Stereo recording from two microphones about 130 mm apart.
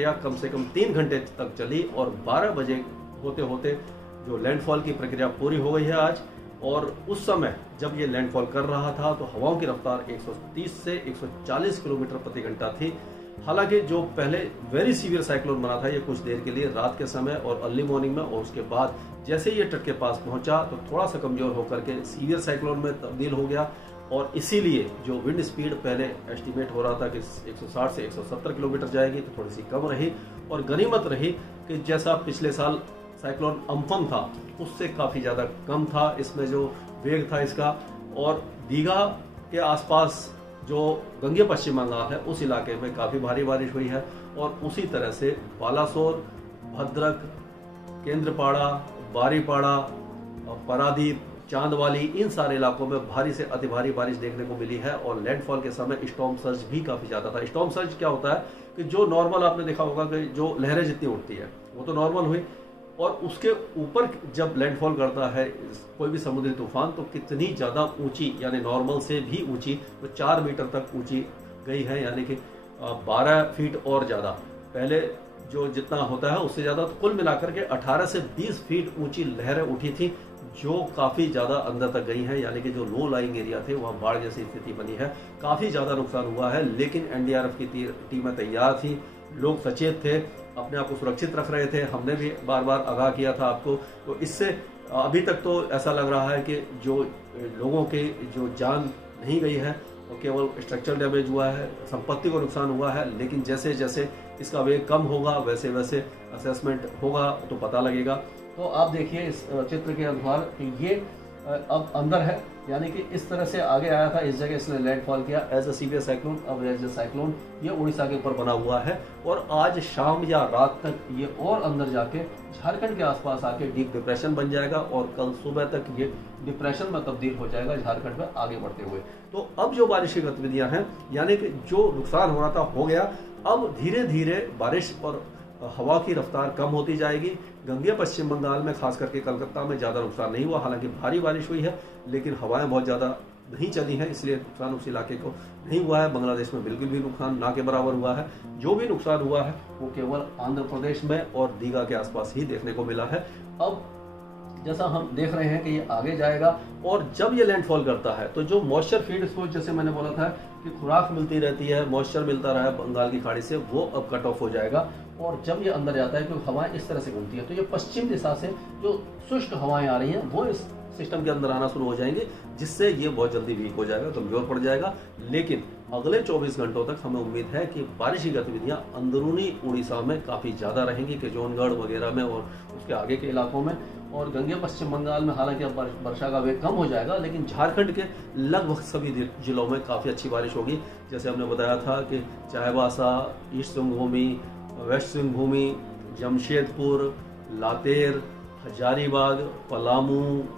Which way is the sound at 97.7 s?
15° left (ahead or behind).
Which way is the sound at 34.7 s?
15° left (ahead or behind).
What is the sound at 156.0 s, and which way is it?
Speech, 5° left (ahead or behind).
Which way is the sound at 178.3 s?
20° left (ahead or behind).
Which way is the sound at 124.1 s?
20° left (ahead or behind).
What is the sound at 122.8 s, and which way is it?
Speech, 10° left (ahead or behind).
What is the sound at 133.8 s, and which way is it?
Speech, 20° left (ahead or behind).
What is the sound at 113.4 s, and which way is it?
Speech, 10° left (ahead or behind).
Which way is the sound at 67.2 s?
15° left (ahead or behind).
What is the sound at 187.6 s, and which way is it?
Speech, 15° left (ahead or behind).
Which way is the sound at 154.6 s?
10° left (ahead or behind).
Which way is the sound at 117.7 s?
10° left (ahead or behind).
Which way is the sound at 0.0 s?
20° left (ahead or behind).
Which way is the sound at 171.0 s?
15° left (ahead or behind).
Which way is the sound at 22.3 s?
20° left (ahead or behind).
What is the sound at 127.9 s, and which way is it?
Speech, 5° left (ahead or behind).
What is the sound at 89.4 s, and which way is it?
Speech, 15° left (ahead or behind).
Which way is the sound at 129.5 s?
15° left (ahead or behind).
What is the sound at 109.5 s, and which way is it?
Speech, 5° left (ahead or behind).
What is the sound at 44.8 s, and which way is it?
A man's voice, 15° left (ahead or behind).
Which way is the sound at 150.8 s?
15° left (ahead or behind).